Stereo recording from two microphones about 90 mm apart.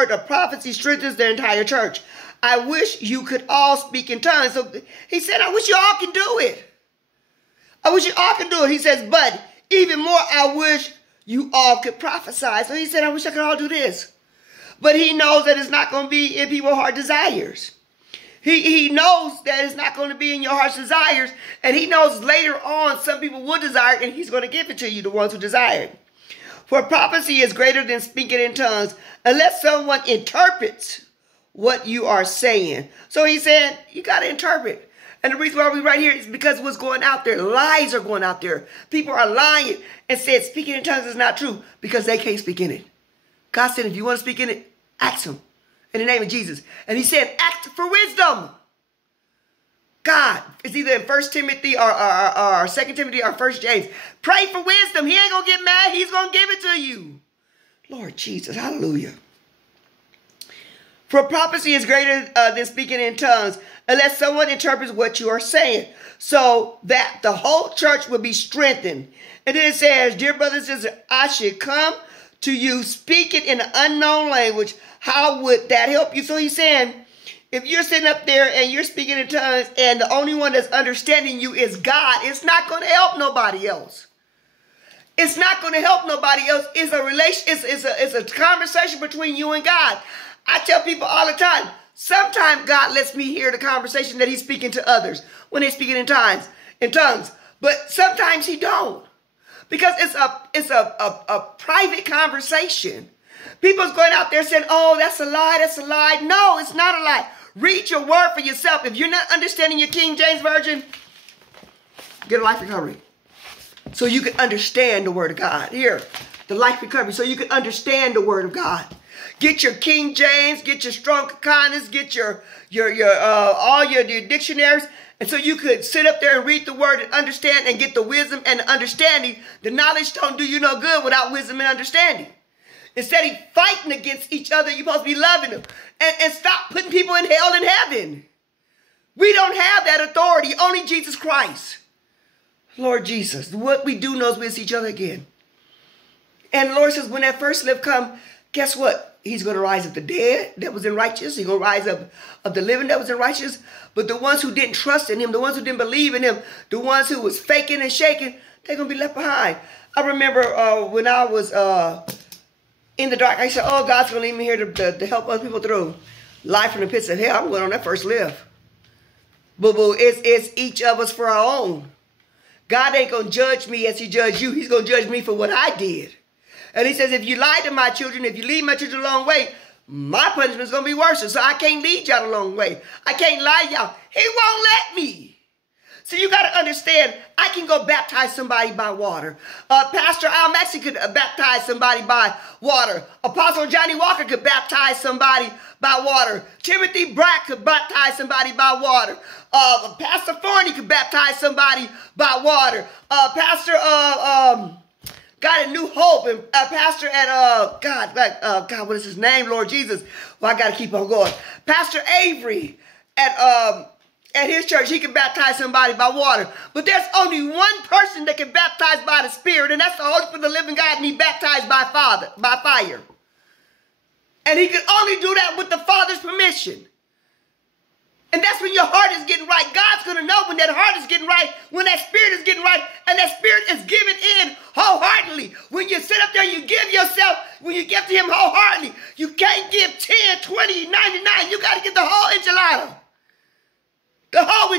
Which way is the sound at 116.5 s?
50° left (ahead or behind).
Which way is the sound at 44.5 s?
50° left (ahead or behind).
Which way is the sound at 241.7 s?
60° left (ahead or behind).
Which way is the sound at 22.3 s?
50° left (ahead or behind).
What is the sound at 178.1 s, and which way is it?
A man's voice, 55° left (ahead or behind).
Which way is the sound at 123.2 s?
45° left (ahead or behind).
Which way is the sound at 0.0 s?
35° left (ahead or behind).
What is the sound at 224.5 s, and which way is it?
Speech, 60° left (ahead or behind).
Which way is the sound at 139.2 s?
55° left (ahead or behind).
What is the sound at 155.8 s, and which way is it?
Speech, 60° left (ahead or behind).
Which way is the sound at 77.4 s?
35° left (ahead or behind).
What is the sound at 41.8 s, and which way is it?
Speech, 60° left (ahead or behind).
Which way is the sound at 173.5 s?
65° left (ahead or behind).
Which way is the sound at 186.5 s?
50° left (ahead or behind).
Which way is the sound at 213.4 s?
50° left (ahead or behind).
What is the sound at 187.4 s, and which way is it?
Speech, 60° left (ahead or behind).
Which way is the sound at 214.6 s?
65° left (ahead or behind).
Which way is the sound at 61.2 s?
35° left (ahead or behind).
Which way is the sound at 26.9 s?
35° left (ahead or behind).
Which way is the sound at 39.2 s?
60° left (ahead or behind).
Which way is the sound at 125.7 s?
55° left (ahead or behind).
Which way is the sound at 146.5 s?
50° left (ahead or behind).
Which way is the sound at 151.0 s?
60° left (ahead or behind).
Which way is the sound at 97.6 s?
55° left (ahead or behind).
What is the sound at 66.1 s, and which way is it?
Speech, 35° left (ahead or behind).